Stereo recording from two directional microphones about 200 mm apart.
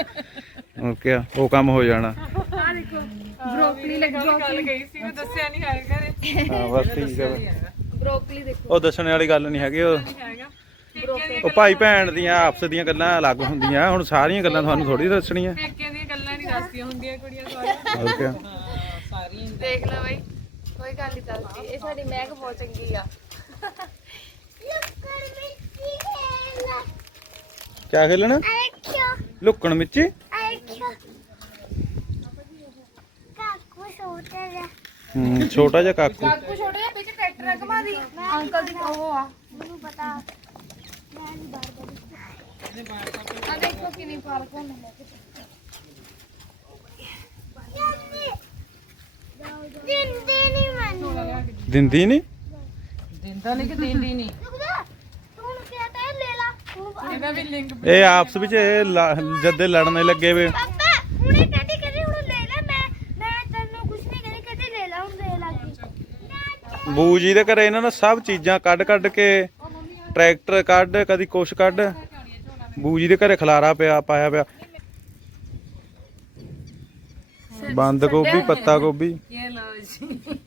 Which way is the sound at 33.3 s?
10° left (ahead or behind).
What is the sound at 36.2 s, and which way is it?
Speech, 30° right (ahead or behind).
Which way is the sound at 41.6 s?
Centre (ahead or behind).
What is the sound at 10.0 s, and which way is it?
Speech, 15° left (ahead or behind).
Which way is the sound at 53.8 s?
10° left (ahead or behind).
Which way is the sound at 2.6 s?
60° left (ahead or behind).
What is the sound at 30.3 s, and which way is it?
Child singing, 5° right (ahead or behind).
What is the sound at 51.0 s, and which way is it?
Speech, 25° right (ahead or behind).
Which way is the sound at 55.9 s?
Centre (ahead or behind).